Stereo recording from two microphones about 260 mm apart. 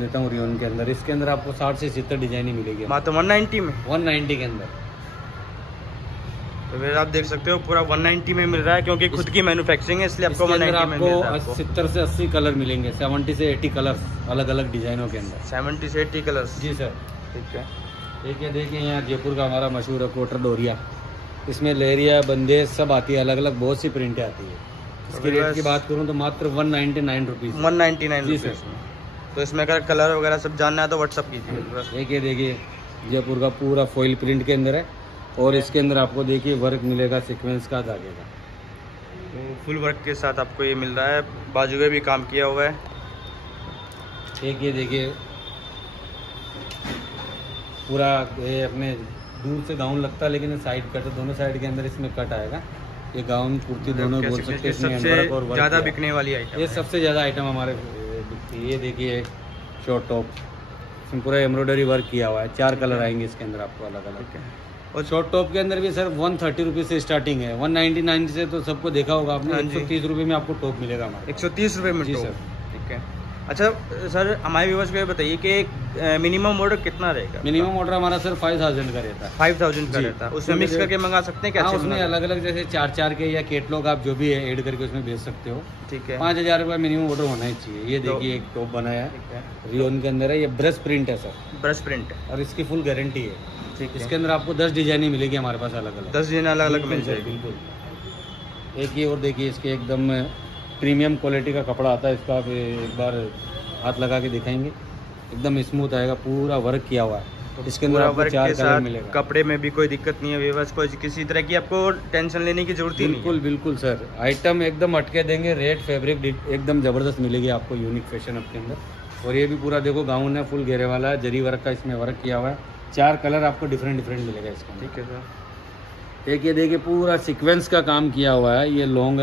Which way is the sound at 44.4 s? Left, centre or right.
Centre.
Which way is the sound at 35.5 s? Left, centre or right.
Right.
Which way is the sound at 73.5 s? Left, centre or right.
Centre.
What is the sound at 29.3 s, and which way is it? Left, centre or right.
A man's voice, centre.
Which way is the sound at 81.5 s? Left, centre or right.
Centre.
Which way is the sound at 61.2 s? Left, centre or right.
Centre.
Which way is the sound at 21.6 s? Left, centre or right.
Right.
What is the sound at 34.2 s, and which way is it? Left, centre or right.
Speech, right.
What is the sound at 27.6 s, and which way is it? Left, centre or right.
A man's voice, centre.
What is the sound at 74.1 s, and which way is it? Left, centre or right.
Speech, centre.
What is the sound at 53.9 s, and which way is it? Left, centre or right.
Speech, centre.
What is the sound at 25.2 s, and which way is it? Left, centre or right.
A man's voice, centre.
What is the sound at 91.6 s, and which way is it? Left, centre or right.
A man's voice, centre.